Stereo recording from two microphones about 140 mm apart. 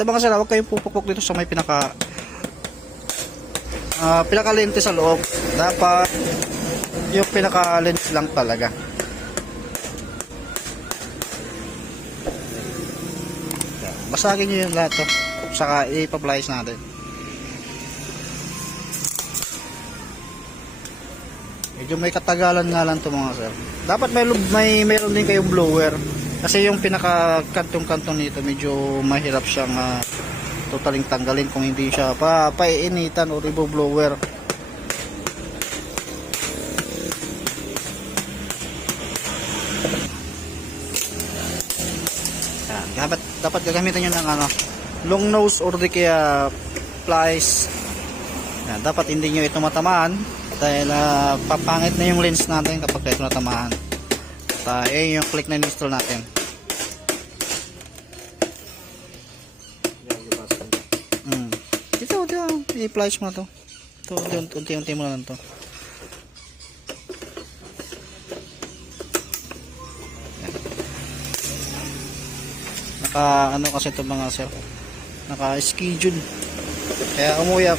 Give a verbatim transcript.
Mga sir, huwag kayong pupukpok dito sa may pinaka uh, pinaka-lente sa loob. Dapat yung pinaka-lens lang talaga. Basagin nyo yung lahat to. Saka ipaplayas natin. Medyo may katagalan nga lang to mga sir. Dapat may, may mayroon din kayong blower. Kasi yung pinaka kantong-kantong nito medyo mahirap siyang uh, totaling tanggalin kung hindi siya pa paiinitan o rebo blower. Yan, dapat dapat gagamitan niyo ng ano, long nose or di kaya plies. Yan, dapat hindi niyo ito matamaan dahil uh, papangit na yung lens natin kapag ito natamaan. Uh, eh yung click na install natin. Hmm. Dito, dito, i-flash mo na to. Ito, unti-unti mo lang to. Naka, ano kasi ito mga sir, naka-schedule. Kaya umuwi ako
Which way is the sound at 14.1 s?
5° left (ahead or behind).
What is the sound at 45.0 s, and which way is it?
A man's voice, 15° left (ahead or behind).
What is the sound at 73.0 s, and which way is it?
Speech, 5° left (ahead or behind).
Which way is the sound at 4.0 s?
Centre (ahead or behind).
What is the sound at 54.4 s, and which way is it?
Music, 5° left (ahead or behind).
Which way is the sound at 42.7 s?
10° left (ahead or behind).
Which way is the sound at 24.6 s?
20° left (ahead or behind).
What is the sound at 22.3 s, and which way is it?
A man's voice, 30° left (ahead or behind).